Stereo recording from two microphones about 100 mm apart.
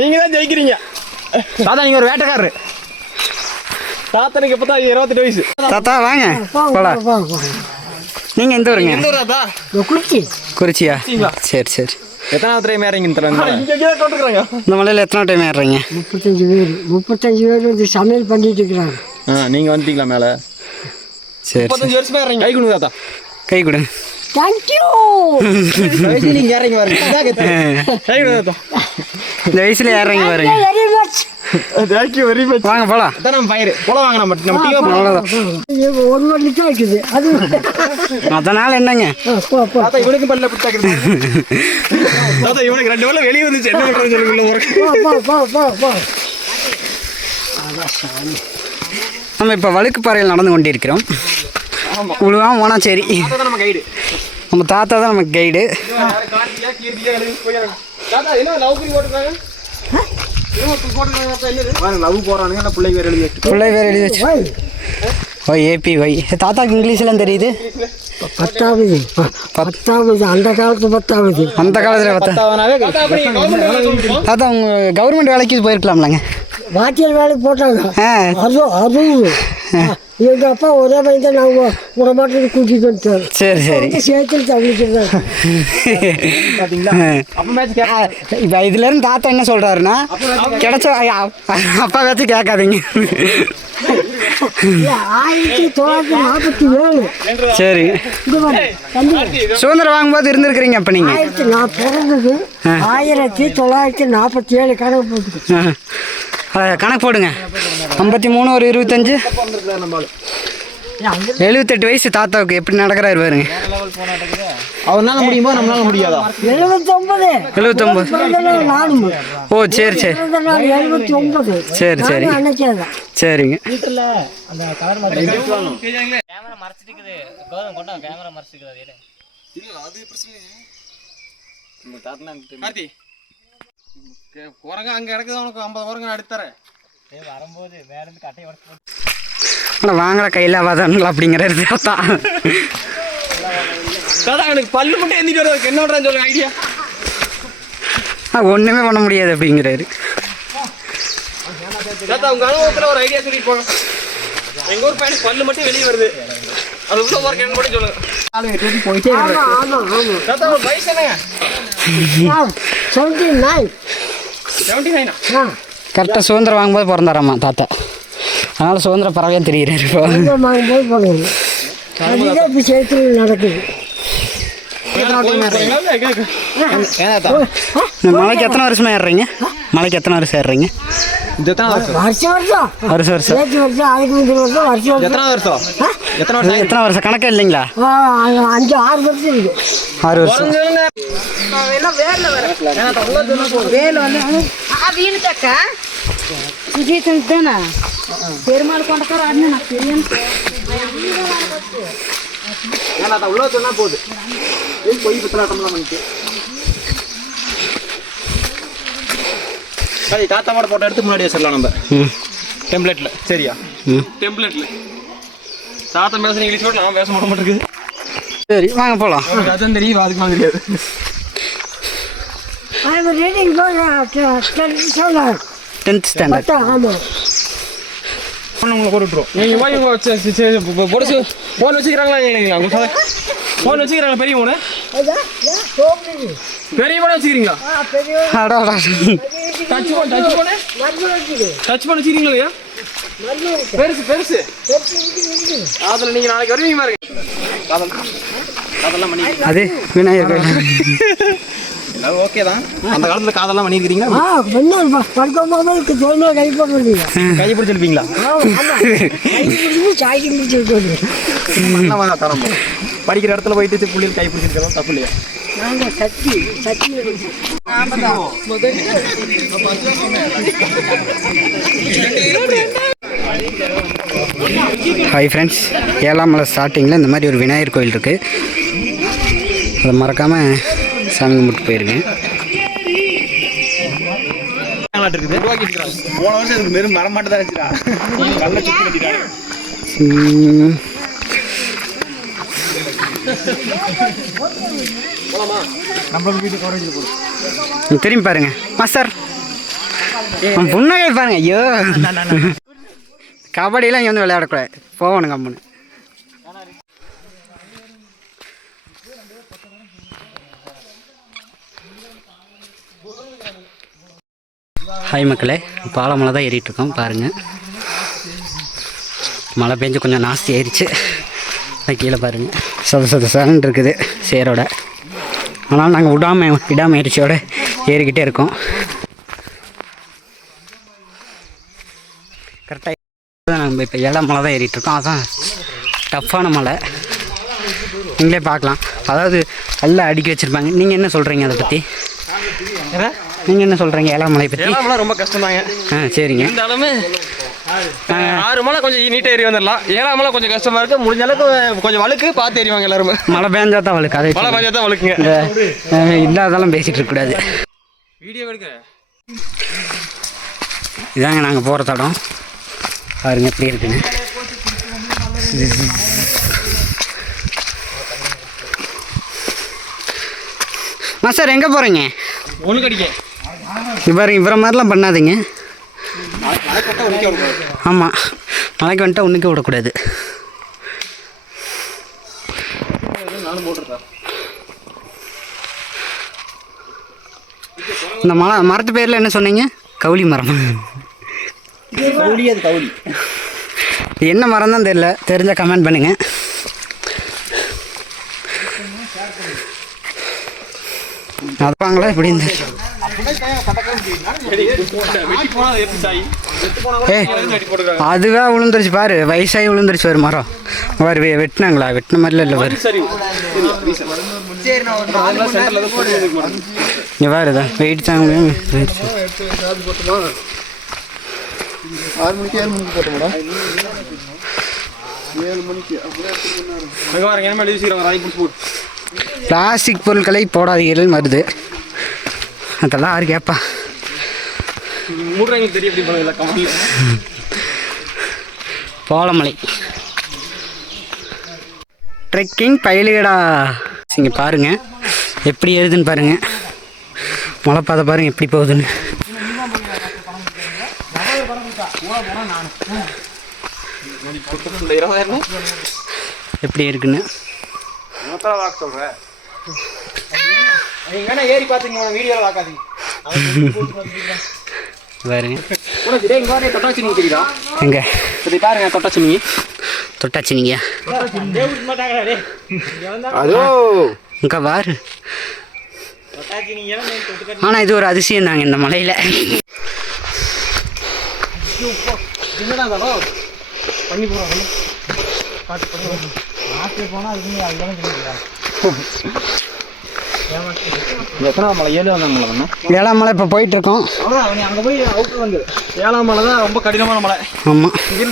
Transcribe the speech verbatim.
நீங்க தான் ஜெயிக்கிறீங்க தாத்தா. நீங்க ஒரு வேட்டைக்காரரு. தாத்தனுக்கு இப்பதான் இருபத்தெட்டு வயசு. தாத்தா வாங்க போலாம். நீங்க எந்த ஊருங்க? குறிச்சி. குறிச்சியா? சரி சரி. எத்தனாவது டைம் ஏறீங்க இந்த மலையில்? எத்தனை டைம் ஏறுறீங்க? முப்பத்தஞ்சு பேர். முப்பத்தஞ்சு பேர் வந்து சமையல் பண்ணிட்டு இருக்கிறாங்க. ஆ நீங்கள் வந்துட்டீங்களா மேலே? சரி. முப்பத்தஞ்சு வருஷமா ஏறீங்க. கை கொடுங்க தாத்தா. கை கொடுங்க. தேங்க்யூ. வயசுல ஏறீங்க பாருங்க. கை கொடுங்க தாத்தா. இந்த வயசுல ஏறீங்க பாருங்க. Very much. Thank you very much. வாங்க போலாம். அதான் நம்ம பயிர் போலாம். வாங்க நம்ம நம்ம டீ போலாம். ஒரு ஒரு லிட்டர் இருக்குது அது. அதனால என்னங்க தாத்தா இவனுக்கு பல்ல பிட்டாக்குது. தாத்தா இவனுக்கு ரெண்டு வேளை வெளிய வந்து என்ன பண்றன்னு சொல்லுங்க. வா வா வா வா. ஆனா சாமி. நம்ம இப்ப வழுக்குப்பாறையில் நடந்து கொண்டிருக்கிறோம். ஆமா. உழுவா போனா சரி. தாத்தா தான் நம்ம கைடு. நம்ம தாத்தா தான் நமக்கு கைடு. கார்த்தியா கீர்த்தியா எழுதி போய் தாத்தா என்ன லவ் பண்ணி போட்டுறாங்க? தாத்தாக்கு இங்கிலீஷ்லாம் தெரியுது. பத்தாவது பத்தாவது அந்த காலத்து பத்தாவது அந்த காலத்துல தாத்தா உங்க கவர்மெண்ட் வேலைக்கு போயிருக்கலாம்லங்க. வாத்தியார் வேலைக்கு போட்டாங்க. அதுவும் அதுவும் எங்க அப்பா ஒரே பையன் தான் நாங்க உங்களை மாட்டு கூட்டிட்டு வந்துட்டாரு. சரி சரி. சேர்த்து தவிர்த்துதான் இப்போ இதுல இருந்து தாத்தா என்ன சொல்றாருன்னா கிடைச்ச அப்பா வச்சு கேட்காதீங்க. ஆயிரத்தி தொள்ளாயிரத்தி நாற்பத்தி ஏழு. சரி. சுதந்திரம் வாங்கும்போது இருந்திருக்கிறீங்க அப்ப நீங்க? நான் பிறந்தது ஆயிரத்தி தொள்ளாயிரத்தி நாற்பத்தி ஏழு. கணக்கு போட்டு கணக்கு போடுங்க. ஐம்பத்தி மூணு ஒரு இருபத்தஞ்சு எழுபத்தெட்டு வயசு தாத்தாவுக்கு. எப்படி நடக்கிறாரு பாருங்க. அவனால முடியுமா நம்மளால முடியாதா? எழுபத்தொன்பது எழுபத்தொன்பது. ஓ சரி சரி சரி சரி சரிங்க. குரங்கு அங்கே கிடக்குது. உனக்கு ஐம்பது குரங்கு எடுத்துறேன் வரும்போது வேற இருந்து கட்டையை உடச்சு வாங்குற கையில் ஆகாதானுங்களா அப்படிங்கிறது தாத்தா. தாத்தா எனக்கு பல்லு மட்டும் எழுந்திட்டு வருவாங்க. என்ன பண்ணுறான்னு சொல்லுங்க ஐடியா. ஒன்றுமே பண்ண முடியாது அப்படிங்கிறாரு தாத்தா. உங்கள் அனுபவத்தில் ஒரு ஐடியா சொல்லிட்டு போங்க. எங்கள் ஊர் பையனுக்கு பல்லு மட்டும் வெளியே வருது. அது உள்ள ஒரு கேன் மட்டும் சொல்லுங்க. போயிட்டே தாத்தா ஒரு வயசு என்னங்க? Seventy nine. செவன்டி நைனா? கரெக்டாக சுதந்திரம் வாங்கும்போது பிறந்தாராம்மா தாத்தா. அதனால் சுதந்திர பறவையாக தெரிகிறாரு. இப்போ வாங்கும்போது போனது இப்போ சேர்த்து நடக்குது. மலைக்கு எத்தனை வருஷமா ஏறுறீங்க? மலைக்கு எத்தனை வருஷம் ஏறுறீங்க? வருஷம் வருஷம் வருஷம் வருஷம் எத்தனை வருஷம் எத்தனை வருஷம் கணக்கே இல்லைங்களா? அஞ்சு ஆறு வருஷம் இருக்கு. ஆறு வருஷம். பெருமாள் கொண்டக்கார உள்ள சொன்னா போகுது. போய் பித்தலாட்டம்லாம் பண்ணிட்டு தாத்தாவோட போட்டோ எடுத்து முன்னாடி வச்சிடலாம் நம்ம டெம்ப்ளேட்ல. சரியா? டெம்ப்ளேட்ல தாத்தா பேசுற இங்கிலீஷ் மட்டும் நான் பேச மாட்டேங்குது. சரி வாங்க போகலாம். அதுதான் தெரியும், அதுக்கு மாதிரி தெரியாது. Tenth standard. ஆமாம் உங்களை போட்டுவிட்ருவோம். நீங்கள் போய் உங்கள் பொடிச்சு ஃபோன் வச்சுக்கிறாங்களா இல்லைங்களா? உங்கள் ஃபோன் வச்சுக்கிறாங்களா? பெரிய ஃபோனு பெரிய ஃபோனை வச்சுக்கிறீங்களா? Touch phone touch phone touch phone வச்சுக்கிறீங்களா ஐயா? பெருசு பெருசு அதில் நீங்கள் நாளைக்கு வருவீங்க பாருங்க. அதெல்லாம் பண்ணி அது விநாயகர் ஓகே தான். அந்த காலத்தில் காதெல்லாம் பண்ணியிருக்கிறீங்களா? கை பிடிச்சிருப்பீங்களா? படிக்கிற இடத்துல போயிட்டு புள்ளியில் கை பிடிச்சிருக்கிறோம் தப்பு இல்லையா? ஹாய் ஃப்ரெண்ட்ஸ், ஏழாமலை ஸ்டார்டிங்கில் இந்த மாதிரி ஒரு விநாயகர் கோயில் இருக்குது. அதை மறக்காமல் சாமி கும்பிட்டு போயிருங்க. திரும்பி பாருங்க மாஸ்டர், புன்னகை பாருங்க. ஐயோ, கபடியெல்லாம் இங்கே வந்து விளையாடக்கூடாது, போகணும் கம்முன்னு. ஹாய் மக்களே, பாலமலை தான் ஏறிட்டுருக்கோம் பாருங்கள். மழை பெஞ்சு கொஞ்சம் நாஸ்தி ஆயிடுச்சு. கீழே பாருங்கள், சொத சொத சரண்டு இருக்குது சேரோட. அதனால் நாங்கள் விடாமல் விடாமுயற்சியோடு ஏறிக்கிட்டே இருக்கோம். கரெக்டாக நம்ம இப்போ ஏழாம் மலை தான் ஏறிட்டுருக்கோம். அதுதான் டஃப்பான மலை. நீங்களே பார்க்கலாம். அதாவது நல்லா அடுக்கி வச்சுருப்பாங்க. நீங்கள் என்ன சொல்கிறீங்க அதை பற்றி? நீங்கள் என்ன சொல்கிறீங்க ஏழாம் மலை பற்றி? ஏழாம் மலை ரொம்ப கஷ்டம் தாங்க. ஆ சரிங்க. இருந்தாலுமே ஆறு மலை கொஞ்சம் நீட்டாக ஏறி வந்துடலாம். ஏழாம் மலை கொஞ்சம் கஷ்டமாக இருக்குது. முடிஞ்ச அளவுக்கு கொஞ்சம் வழுக்கு பார்த்து ஏறிவாங்க எல்லாருமே. மழை பேஞ்சா தான் வழுக்கு. அதே மழை பேஞ்சா தான் வழுக்குங்க. இல்லாதெல்லாம் பேசிகிட்டு இருக்கக்கூடாது. வீடியோ எடுக்க இதாங்க நாங்கள் போகிற தடம். பாருங்க எப்படி இருக்குங்க. மாஸ்டர் எங்கே போகிறீங்க? ஒன்று கடிக்க பாருங்க. இவர மாதிரிலாம் பண்ணாதீங்க. ஆமாம், மலைக்கு வந்துட்டா ஒன்றுக்கே விடக்கூடாது. இந்த மலை மரத்து பேரில் என்ன சொன்னீங்க? கவுளி மரம். என்ன மரம் தான் தெரியல, தெரிஞ்சால் கமெண்ட் பண்ணுங்கள். அதாங்களா இப்படி இந்த அதுவே விழுந்துருச்சு பாரு. வயசாகி விழுந்துருச்சு ஒரு மரம். பாரு வெட்டினாங்களா? வெட்டின மாதிரிலாம் இல்லை பாரு. இங்கே பாருதான் வெயிட் தாங்க முடியும். ஆறு மணிக்கு ஏழு மணிக்கு போட்டோம்டா. ஏழு மணிக்கு பிளாஸ்டிக் பொருட்களை போடாதீர்கள் மருது. அதெல்லாம் யாரு கேட்பா? போலமலை ட்ரெக்கிங் பயிலுகடா. இங்கே பாருங்க எப்படி ஏறுதுன்னு பாருங்க. மழை பாதை பாருங்க எப்படி போகுதுன்னு. எப்படி இருக்குன்னு சொல்றேன். ஏறி பாத்தீங்க வீடியோல பார்க்காதீங்க. பாருங்க எங்க பாருங்க தொட்டாச்சினிங்க. தொட்டாச்சினிங்க அதோ இங்க பாரு. ஆனா இது ஒரு அதிசயம் தாங்க இந்த மலையில. பண்ணி போறோம் ஏழாம் மலை இப்போ போயிட்டு இருக்கோம். ஏழாம் மலை தான் ரொம்ப கடினமான மலை. ஆமாம்.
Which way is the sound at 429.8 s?
35° left (ahead or behind).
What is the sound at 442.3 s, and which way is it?
Speech, 10° left (ahead or behind).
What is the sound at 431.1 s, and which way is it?
Speech, 45° left (ahead or behind).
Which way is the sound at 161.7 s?
10° left (ahead or behind).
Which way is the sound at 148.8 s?
30° left (ahead or behind).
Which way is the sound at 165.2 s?
35° left (ahead or behind).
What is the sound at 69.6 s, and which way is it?
Speech, centre (ahead or behind).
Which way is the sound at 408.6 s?
35° left (ahead or behind).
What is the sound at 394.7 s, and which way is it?
Speech, 25° right (ahead or behind).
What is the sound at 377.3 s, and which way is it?
Speech, 25° left (ahead or behind).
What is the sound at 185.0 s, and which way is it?
Speech, 55° left (ahead or behind).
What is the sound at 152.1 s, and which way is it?
Speech, 30° right (ahead or behind).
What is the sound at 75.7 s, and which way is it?
Speech, 35° left (ahead or behind).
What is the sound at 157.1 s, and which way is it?
A man's voice, 55° left (ahead or behind).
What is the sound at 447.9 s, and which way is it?
A man's voice, 25° left (ahead or behind).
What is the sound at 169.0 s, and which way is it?
Speech, 65° right (ahead or behind).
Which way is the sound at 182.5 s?
5° left (ahead or behind).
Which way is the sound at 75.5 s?
55° left (ahead or behind).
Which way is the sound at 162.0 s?
25° left (ahead or behind).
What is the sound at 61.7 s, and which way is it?
Speech, 10° right (ahead or behind).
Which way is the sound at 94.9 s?
5° left (ahead or behind).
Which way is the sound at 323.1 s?
15° right (ahead or behind).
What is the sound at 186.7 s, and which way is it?
Speech, 20° left (ahead or behind).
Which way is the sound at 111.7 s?
15° left (ahead or behind).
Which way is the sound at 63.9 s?
55° right (ahead or behind).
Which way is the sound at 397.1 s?
55° left (ahead or behind).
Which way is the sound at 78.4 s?
90° left.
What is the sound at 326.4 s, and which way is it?
A man's voice, 20° right (ahead or behind).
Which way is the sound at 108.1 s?
25° right (ahead or behind).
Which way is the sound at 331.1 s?
Centre (ahead or behind).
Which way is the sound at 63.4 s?
35° right (ahead or behind).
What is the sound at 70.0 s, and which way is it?
Speech, 20° left (ahead or behind).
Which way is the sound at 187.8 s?
5° right (ahead or behind).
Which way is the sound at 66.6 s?
40° right (ahead or behind).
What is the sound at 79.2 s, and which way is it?
Speech, 35° left (ahead or behind).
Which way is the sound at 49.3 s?
5° left (ahead or behind).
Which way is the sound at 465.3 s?
10° right (ahead or behind).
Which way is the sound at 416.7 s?
20° left (ahead or behind).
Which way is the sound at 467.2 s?
40° left (ahead or behind).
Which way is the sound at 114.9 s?
45° right (ahead or behind).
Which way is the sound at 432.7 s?
20° left (ahead or behind).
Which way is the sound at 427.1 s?
75° right (ahead or behind).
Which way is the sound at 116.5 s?
70° left (ahead or behind).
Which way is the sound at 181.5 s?
55° left (ahead or behind).